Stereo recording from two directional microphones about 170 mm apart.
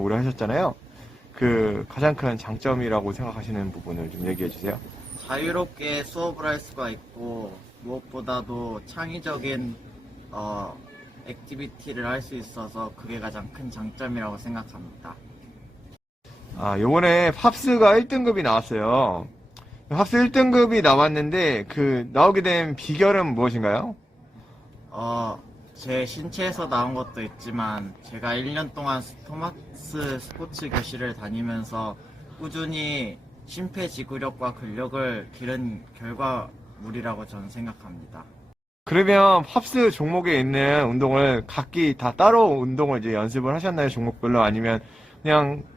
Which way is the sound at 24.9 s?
Centre (ahead or behind).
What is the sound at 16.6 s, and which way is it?
A man's voice, centre (ahead or behind).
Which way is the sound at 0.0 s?
Centre (ahead or behind).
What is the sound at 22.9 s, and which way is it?
Speech, centre (ahead or behind).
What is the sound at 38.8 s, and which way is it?
Speech, centre (ahead or behind).